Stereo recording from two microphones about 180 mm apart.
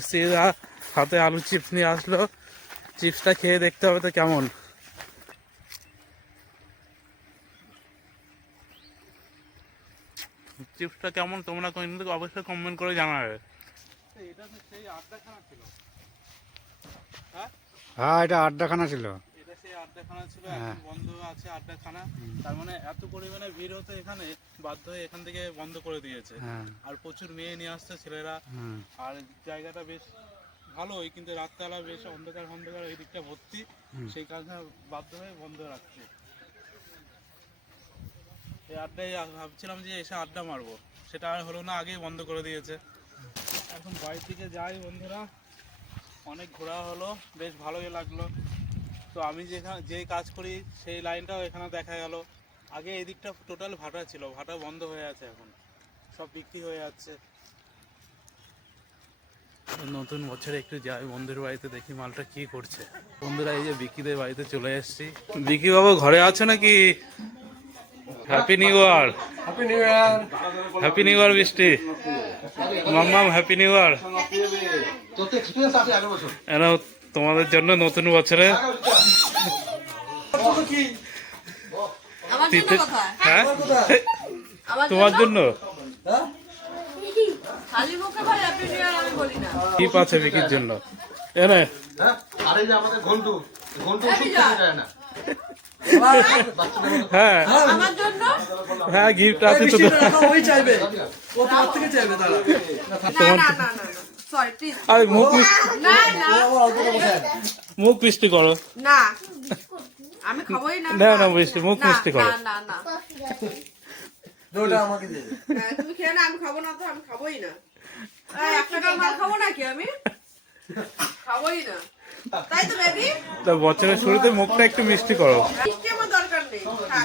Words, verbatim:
সিরা হাতে আলু চিপস নিয়ে আসলো, চিপসটা খেয়ে দেখতে হবে তো কেমন। চিপসটা কেমন তোমরা কিন্তু অবশ্যই কমেন্ট করে জানাবে। এটা তো সেই আড্ডাখানা ছিল। হ্যাঁ হ্যাঁ এটা আড্ডাখানা ছিল, এটা সেই আড্ডাখানা ছিল, এখন বন্ধ আছে আড্ডাখানা। তার মানে এত পরিমাণে ভিড় হতো এখানে, বাধ্য হয়ে এখান থেকে বন্ধ করে দিয়েছে। আর প্রচুর মেয়ে নিয়ে আসছে ছেলেরা, আর জায়গাটা বেশ ভালোই, কিন্তু রাতবেলা বেশ অন্ধকার অন্ধকার এই দিকটা ভর্তি, সেই কারণে বাধ্য হয়ে বন্ধ রাখছে। এই আড্ডায় ভাবছিলাম যে এসে আড্ডা মারবো, সেটা আর হলো না, আগেই বন্ধ করে দিয়েছে। এখন বাড়ির দিকে যাই বন্ধুরা, অনেক ঘোরা হলো, বেশ ভালোই লাগলো। তো আমি যেখানে যেই কাজ করি সেই লাইনটাও এখানে দেখা গেল। আগে এই দিকটা টোটাল ভাটা ছিল, ভাটা বন্ধ হয়ে আছে, এখন সব বিক্রি হয়ে যাচ্ছে। নতুন বছরে একটু যাই বন্ধুর বাড়িতে, দেখি মালটা কি করছে। বন্ধুরা এই যে বিকিদের বাড়িতে চলে এসেছি। বিকি বাবু ঘরে আছে নাকি? Happy new year. Happy new year. Happy new year বৃষ্টি। মাম্মাম হ্যাপি নিউ ইয়ার। এরা তোমাদের জন্য নতুন বছরে হ্যাঁ তোমার জন্য টিপ আছে বিকির জন্য। এনে হ্যাঁ হ্যাঁ গিফট আছে তো, মুখ মিষ্টি করো না, আমি খাবোই না। না না মিষ্টি মুখ মিষ্টি করো। না না আমাকে দে, তুমি খেয়ে না, আমি খাবো না, তো আমি খাবোই না। এক টাকার মাল খাবো নাকি আমি? খাবোই না, তাই তো বেবি। তো বছরের শুরুতে মুখটা একটু মিষ্টি করো। মিষ্টি আমার দরকার নেই, থাক।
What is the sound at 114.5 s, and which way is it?
Speech, 15° left (ahead or behind).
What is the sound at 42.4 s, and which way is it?
Speech, centre (ahead or behind).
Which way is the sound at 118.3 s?
10° left (ahead or behind).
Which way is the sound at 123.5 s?
15° right (ahead or behind).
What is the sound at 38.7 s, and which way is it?
Speech, 5° left (ahead or behind).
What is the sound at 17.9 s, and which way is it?
Speech, centre (ahead or behind).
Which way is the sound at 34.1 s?
30° right (ahead or behind).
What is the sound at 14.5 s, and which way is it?
Speech, centre (ahead or behind).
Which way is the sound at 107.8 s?
40° right (ahead or behind).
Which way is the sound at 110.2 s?
Centre (ahead or behind).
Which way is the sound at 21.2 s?
Centre (ahead or behind).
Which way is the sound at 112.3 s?
Centre (ahead or behind).